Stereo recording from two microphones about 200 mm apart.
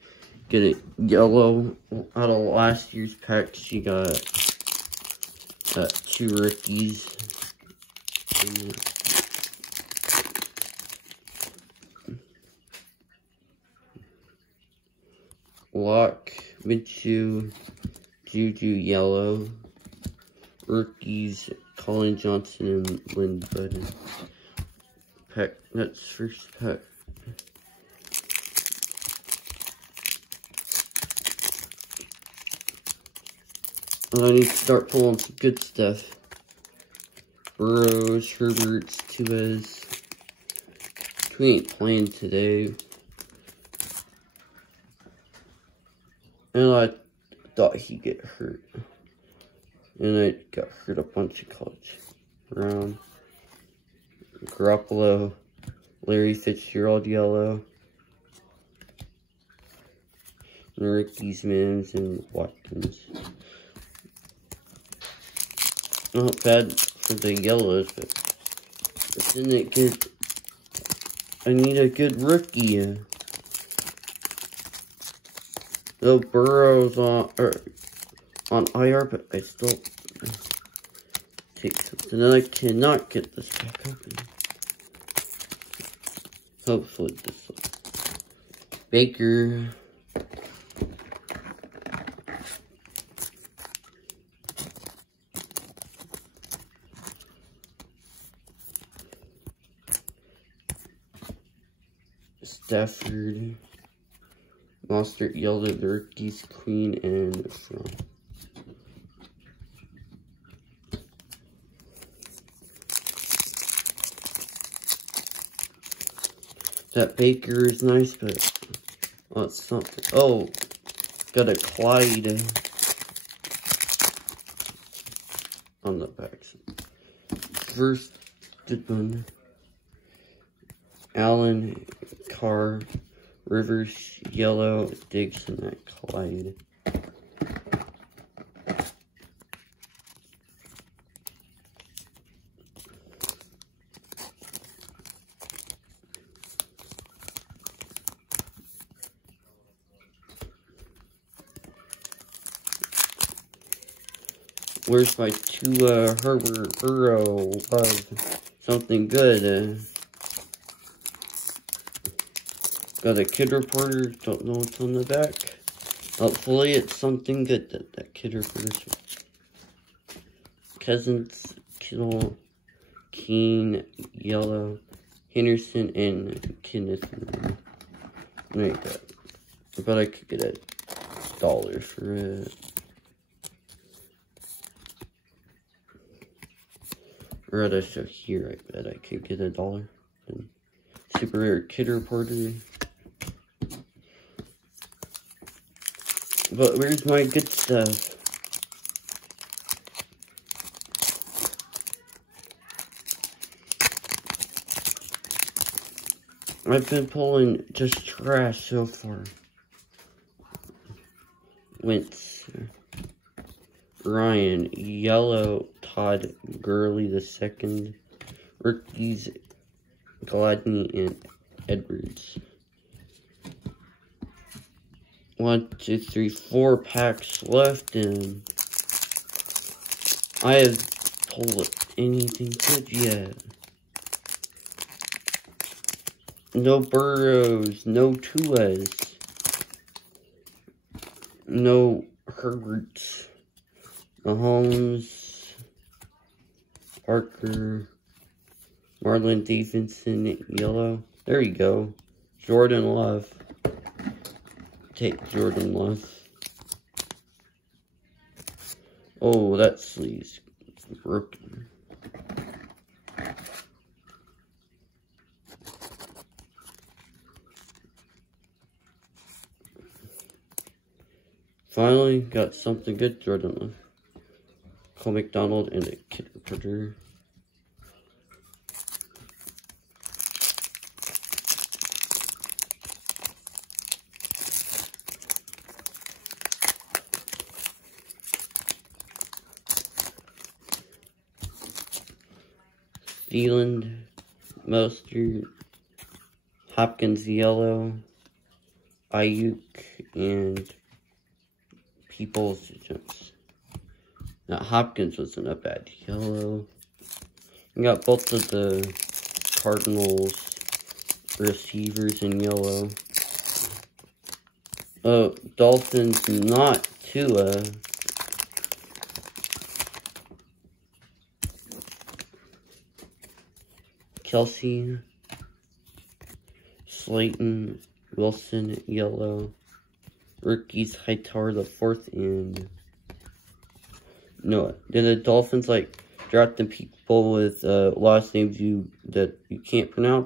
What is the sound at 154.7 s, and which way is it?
Crumpling, centre (ahead or behind).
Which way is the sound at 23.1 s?
20° right (ahead or behind).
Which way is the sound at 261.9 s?
60° right (ahead or behind).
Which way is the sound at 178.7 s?
55° right (ahead or behind).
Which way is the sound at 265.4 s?
15° right (ahead or behind).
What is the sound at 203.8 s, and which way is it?
Scissors, centre (ahead or behind).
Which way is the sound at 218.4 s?
10° right (ahead or behind).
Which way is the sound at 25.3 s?
10° right (ahead or behind).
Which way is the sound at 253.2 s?
55° right (ahead or behind).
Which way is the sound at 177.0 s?
55° right (ahead or behind).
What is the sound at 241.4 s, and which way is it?
Speech, 10° right (ahead or behind).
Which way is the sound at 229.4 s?
15° right (ahead or behind).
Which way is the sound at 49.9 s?
15° right (ahead or behind).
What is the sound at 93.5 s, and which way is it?
Crumpling, 15° right (ahead or behind).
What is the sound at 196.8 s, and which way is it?
Speech, 10° right (ahead or behind).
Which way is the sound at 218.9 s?
15° right (ahead or behind).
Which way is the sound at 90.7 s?
50° right (ahead or behind).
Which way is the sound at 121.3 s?
15° right (ahead or behind).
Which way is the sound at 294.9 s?
10° right (ahead or behind).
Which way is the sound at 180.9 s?
15° right (ahead or behind).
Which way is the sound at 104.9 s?
20° right (ahead or behind).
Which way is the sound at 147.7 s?
10° right (ahead or behind).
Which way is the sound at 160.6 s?
15° right (ahead or behind).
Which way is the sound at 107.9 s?
30° right (ahead or behind).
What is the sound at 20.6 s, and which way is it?
Speech, 15° right (ahead or behind).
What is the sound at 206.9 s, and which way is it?
Speech, 10° right (ahead or behind).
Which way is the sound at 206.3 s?
15° right (ahead or behind).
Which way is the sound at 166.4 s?
5° right (ahead or behind).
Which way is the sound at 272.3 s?
10° right (ahead or behind).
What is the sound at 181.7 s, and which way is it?
Speech, 10° right (ahead or behind).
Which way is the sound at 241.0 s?
Centre (ahead or behind).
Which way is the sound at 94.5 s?
15° right (ahead or behind).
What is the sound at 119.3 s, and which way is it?
Speech, 15° right (ahead or behind).